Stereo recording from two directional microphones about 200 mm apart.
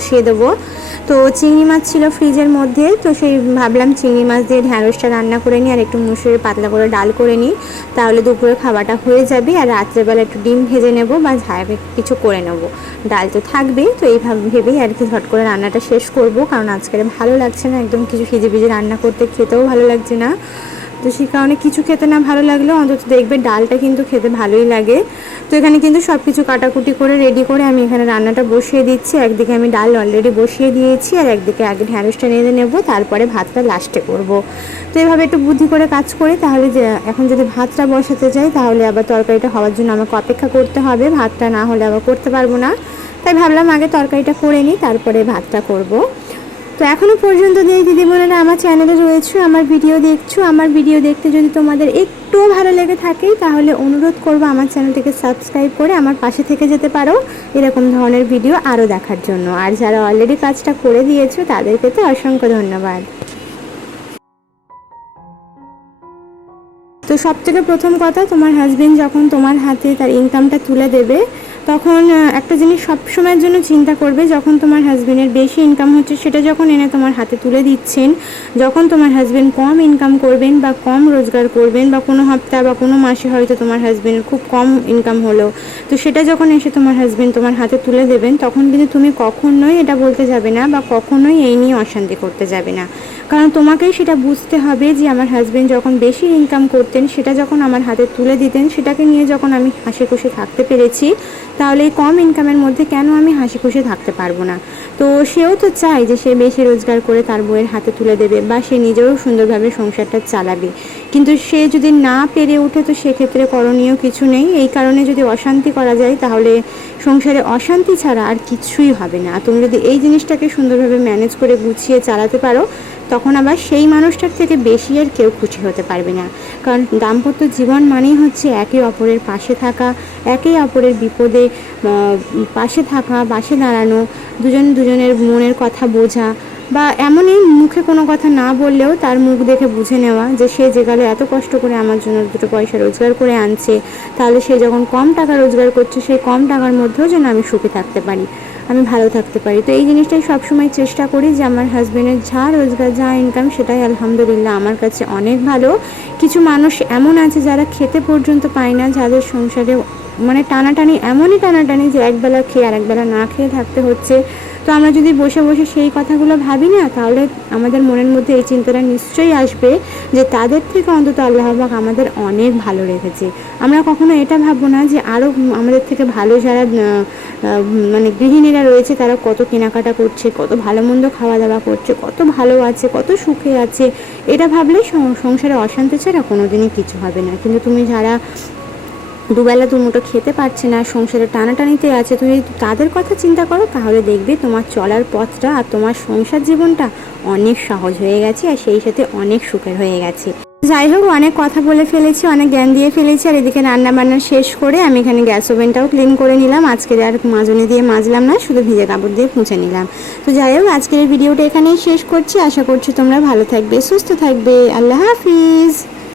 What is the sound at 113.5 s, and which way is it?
A woman's voice, 5° left (ahead or behind).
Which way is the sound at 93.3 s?
5° left (ahead or behind).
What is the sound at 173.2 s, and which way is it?
A woman's voice, 5° left (ahead or behind).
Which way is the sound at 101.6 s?
5° left (ahead or behind).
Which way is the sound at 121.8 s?
5° left (ahead or behind).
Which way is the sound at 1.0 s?
15° left (ahead or behind).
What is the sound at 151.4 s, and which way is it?
A woman's voice, 5° left (ahead or behind).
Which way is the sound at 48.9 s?
15° left (ahead or behind).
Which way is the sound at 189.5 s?
5° left (ahead or behind).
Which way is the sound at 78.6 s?
5° left (ahead or behind).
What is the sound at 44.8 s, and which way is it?
A woman's voice, 15° left (ahead or behind).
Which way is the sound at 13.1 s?
10° left (ahead or behind).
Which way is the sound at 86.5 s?
Centre (ahead or behind).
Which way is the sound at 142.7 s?
5° left (ahead or behind).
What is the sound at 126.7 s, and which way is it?
A woman's voice, 5° left (ahead or behind).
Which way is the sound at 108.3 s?
5° left (ahead or behind).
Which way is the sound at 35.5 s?
10° left (ahead or behind).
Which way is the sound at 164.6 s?
5° left (ahead or behind).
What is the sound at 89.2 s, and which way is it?
Speech, 5° left (ahead or behind).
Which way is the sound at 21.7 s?
5° left (ahead or behind).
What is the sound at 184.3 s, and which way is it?
A woman's voice, 10° left (ahead or behind).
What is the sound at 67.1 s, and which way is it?
A woman's voice, 20° left (ahead or behind).